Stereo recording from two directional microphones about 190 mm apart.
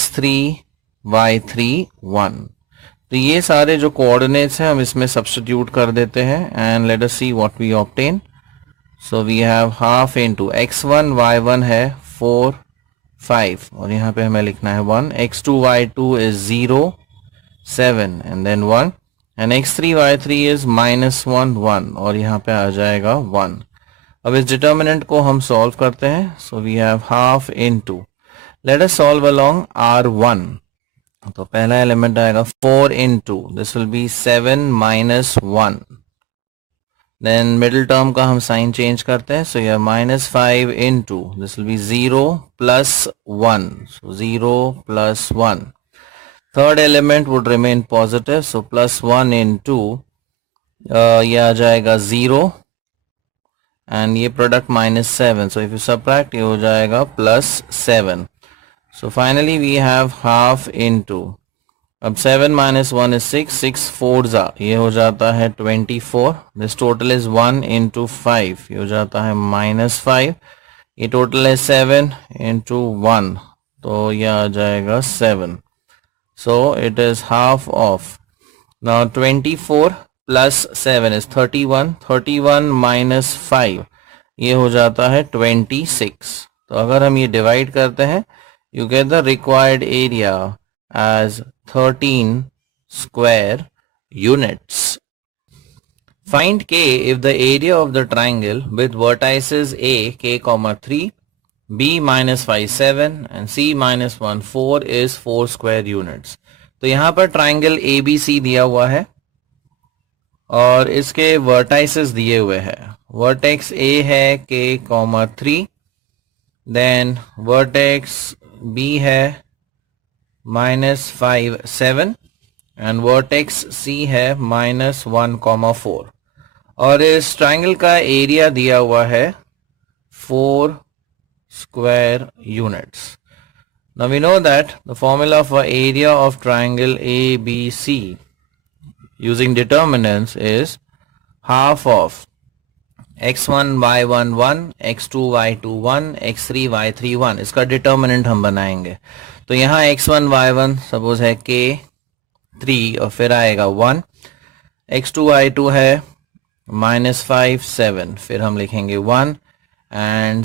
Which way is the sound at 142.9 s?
45° right (ahead or behind).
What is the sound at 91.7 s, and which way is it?
Speech, 35° right (ahead or behind).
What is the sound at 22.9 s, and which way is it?
Speech, 45° right (ahead or behind).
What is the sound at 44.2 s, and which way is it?
Speech, 45° right (ahead or behind).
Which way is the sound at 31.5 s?
45° right (ahead or behind).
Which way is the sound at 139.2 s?
50° right (ahead or behind).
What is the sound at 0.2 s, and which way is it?
Speech, 45° right (ahead or behind).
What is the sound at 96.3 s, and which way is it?
Speech, 35° right (ahead or behind).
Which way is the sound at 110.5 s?
45° right (ahead or behind).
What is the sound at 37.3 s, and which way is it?
Speech, 50° right (ahead or behind).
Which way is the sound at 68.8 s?
40° right (ahead or behind).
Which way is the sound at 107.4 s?
45° right (ahead or behind).